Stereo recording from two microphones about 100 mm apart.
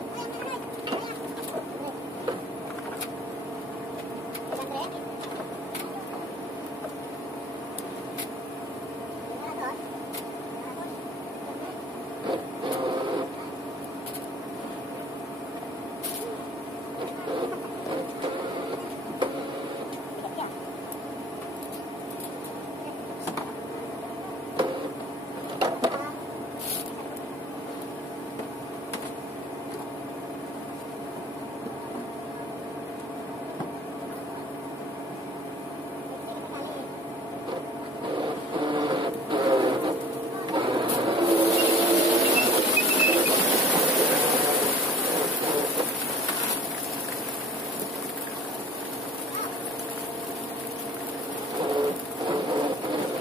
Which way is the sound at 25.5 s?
45° right (ahead or behind).